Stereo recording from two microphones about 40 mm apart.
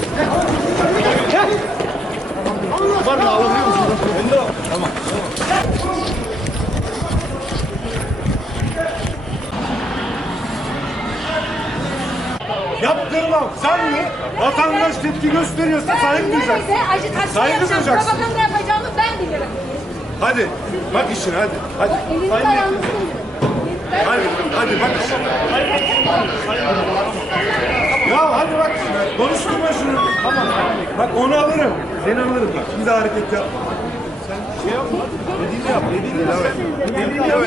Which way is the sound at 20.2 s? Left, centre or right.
Centre.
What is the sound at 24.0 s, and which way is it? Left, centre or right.
Speech, centre.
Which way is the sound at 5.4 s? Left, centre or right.
Centre.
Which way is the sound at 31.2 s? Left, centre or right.
Centre.